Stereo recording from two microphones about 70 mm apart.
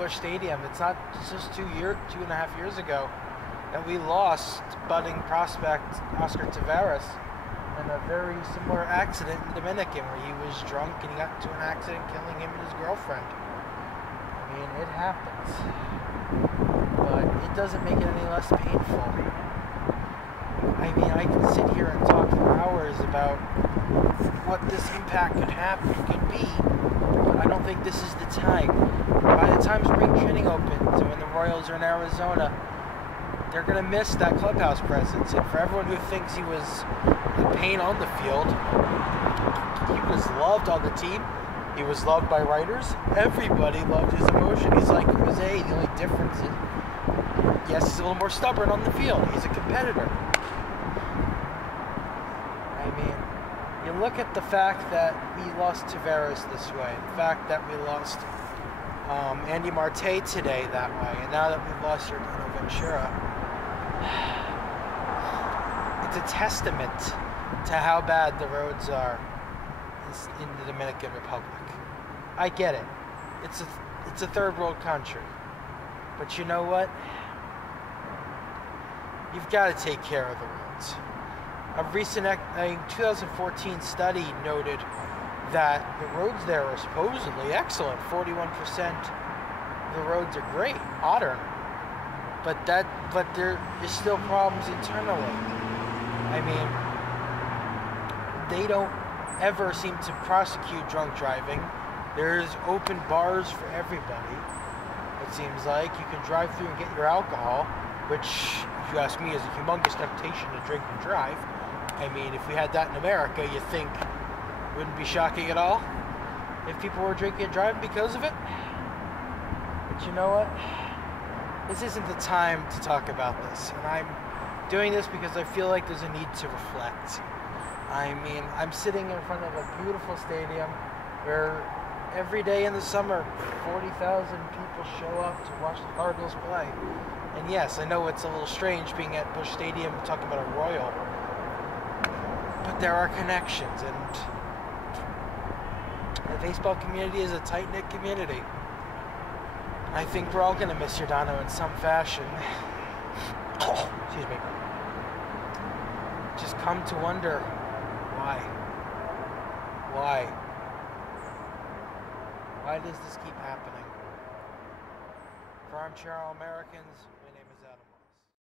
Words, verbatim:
Stadium. It's not it's just two year, two and a half years ago that we lost budding prospect Oscar Taveras in a very similar accident in the Dominican where he was drunk and he got into an accident killing him and his girlfriend. I mean, it happens. But it doesn't make it any less painful. I mean, I can sit here and talk for hours about what this impact could happen, could be, but I don't think this is the time. By the time spring training opens and when the Royals are in Arizona, they're going to miss that clubhouse presence. And for everyone who thinks he was a pain on the field, he was loved on the team. He was loved by writers. Everybody loved his emotion. He's like Jose. The only difference is, yes, he's a little more stubborn on the field. He's a competitor. I mean, you look at the fact that we lost Taveras this way, the fact that we lost um, Andy Marte today that way, and now that we've lost Yordano Ventura, it's a testament to how bad the roads are in the Dominican Republic. I get it. It's a, it's a third world country. But you know what? You've got to take care of the roads. A recent a two thousand fourteen study noted that the roads there are supposedly excellent. forty-one percent of the roads are great, modern. But that, but there is still problems internally. I mean, they don't ever seem to prosecute drunk driving. There's open bars for everybody. It seems like you can drive through and get your alcohol, which, if you ask me, is a humongous temptation to drink and drive. I mean, if we had that in America, you think it wouldn't be shocking at all if people were drinking and driving because of it. But you know what? This isn't the time to talk about this, and I'm doing this because I feel like there's a need to reflect. I mean, I'm sitting in front of a beautiful stadium where every day in the summer, forty thousand people show up to watch the Cardinals play. And yes, I know it's a little strange being at Busch Stadium talking about a Royal, but there are connections, and the baseball community is a tight-knit community. I think we're all going to miss Yordano in some fashion. Excuse me. Just come to wonder, why? Why? Why does this keep happening? For Armchair All-Americans,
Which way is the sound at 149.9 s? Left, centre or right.
Centre.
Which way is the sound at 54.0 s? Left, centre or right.
Centre.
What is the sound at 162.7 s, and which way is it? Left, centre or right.
Speech, centre.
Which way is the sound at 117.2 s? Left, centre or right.
Centre.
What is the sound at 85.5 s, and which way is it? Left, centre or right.
Speech, centre.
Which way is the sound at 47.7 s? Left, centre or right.
Centre.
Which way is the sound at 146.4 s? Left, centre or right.
Centre.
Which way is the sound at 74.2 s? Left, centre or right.
Centre.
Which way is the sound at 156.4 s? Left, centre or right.
Centre.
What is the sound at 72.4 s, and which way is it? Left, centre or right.
Speech, centre.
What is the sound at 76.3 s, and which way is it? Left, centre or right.
Speech, centre.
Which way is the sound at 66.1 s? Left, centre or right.
Centre.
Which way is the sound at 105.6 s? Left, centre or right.
Centre.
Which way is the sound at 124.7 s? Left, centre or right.
Centre.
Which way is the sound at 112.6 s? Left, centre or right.
Centre.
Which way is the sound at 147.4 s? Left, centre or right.
Centre.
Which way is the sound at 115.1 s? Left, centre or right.
Centre.